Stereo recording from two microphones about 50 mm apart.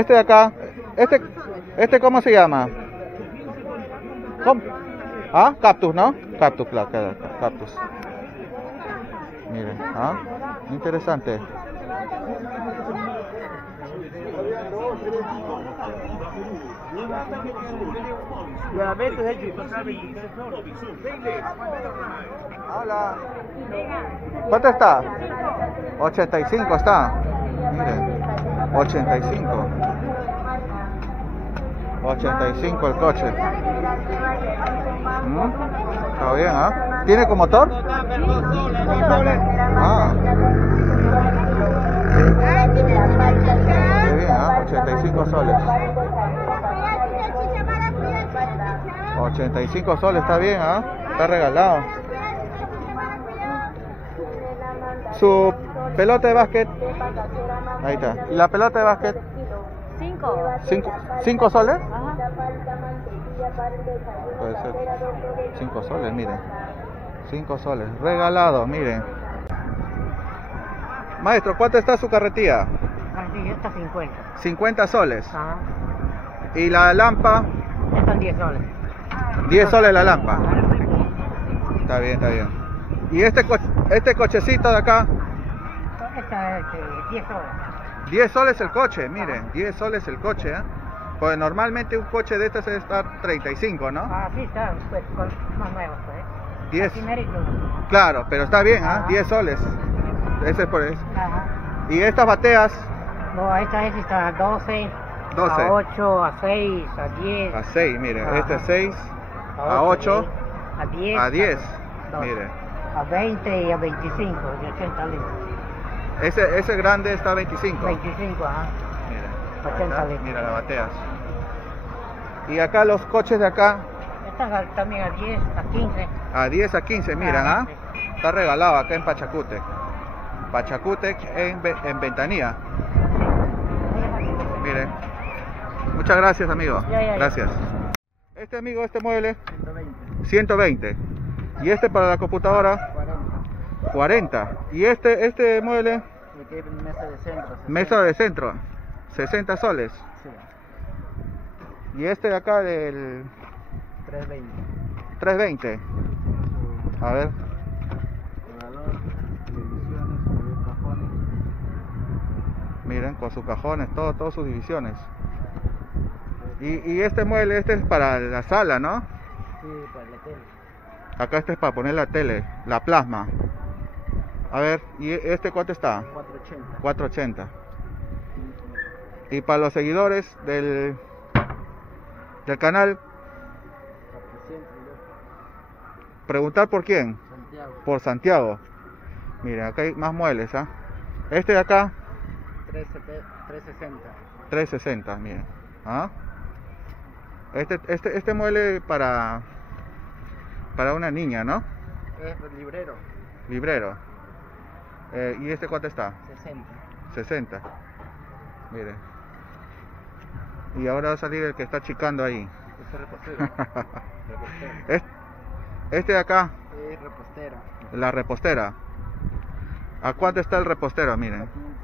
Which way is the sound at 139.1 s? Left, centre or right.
Centre.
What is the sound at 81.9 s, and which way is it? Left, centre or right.
Speech, left.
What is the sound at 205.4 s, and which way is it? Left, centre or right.
Speech, centre.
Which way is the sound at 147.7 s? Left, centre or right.
Left.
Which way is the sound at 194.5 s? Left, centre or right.
Left.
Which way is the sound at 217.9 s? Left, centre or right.
Left.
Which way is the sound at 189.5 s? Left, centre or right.
Centre.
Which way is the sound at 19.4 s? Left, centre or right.
Right.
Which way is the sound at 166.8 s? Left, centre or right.
Left.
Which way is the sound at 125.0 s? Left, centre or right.
Centre.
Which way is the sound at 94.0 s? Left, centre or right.
Centre.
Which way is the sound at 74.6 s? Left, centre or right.
Left.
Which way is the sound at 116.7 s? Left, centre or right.
Left.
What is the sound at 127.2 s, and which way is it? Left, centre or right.
Speech, centre.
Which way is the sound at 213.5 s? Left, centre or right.
Centre.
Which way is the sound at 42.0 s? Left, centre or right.
Centre.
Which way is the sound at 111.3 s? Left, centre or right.
Centre.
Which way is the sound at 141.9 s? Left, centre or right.
Centre.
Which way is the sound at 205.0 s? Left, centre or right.
Centre.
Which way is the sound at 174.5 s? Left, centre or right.
Left.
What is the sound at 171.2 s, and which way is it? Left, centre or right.
Speech, centre.